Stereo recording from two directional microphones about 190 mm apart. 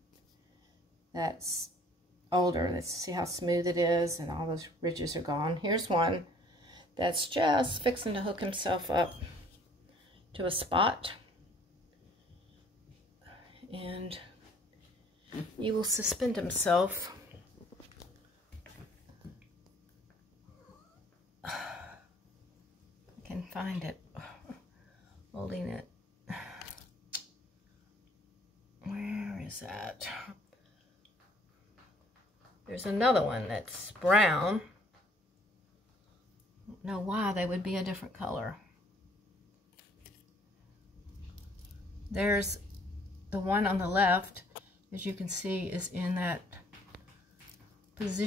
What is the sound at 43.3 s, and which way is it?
Speech, 10° right (ahead or behind).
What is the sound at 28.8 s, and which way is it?
Speech, 5° right (ahead or behind).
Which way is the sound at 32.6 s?
Centre (ahead or behind).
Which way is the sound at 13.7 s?
30° right (ahead or behind).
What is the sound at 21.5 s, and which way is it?
Gasp, centre (ahead or behind).